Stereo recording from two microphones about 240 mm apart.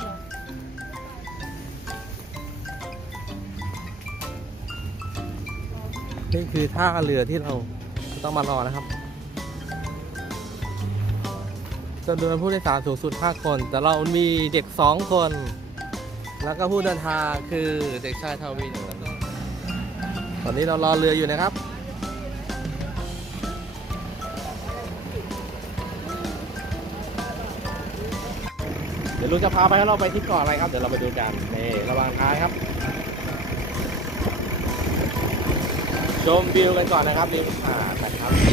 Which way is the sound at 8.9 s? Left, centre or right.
Centre.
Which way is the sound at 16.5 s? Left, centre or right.
Centre.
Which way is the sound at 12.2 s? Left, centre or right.
Centre.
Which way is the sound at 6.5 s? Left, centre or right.
Centre.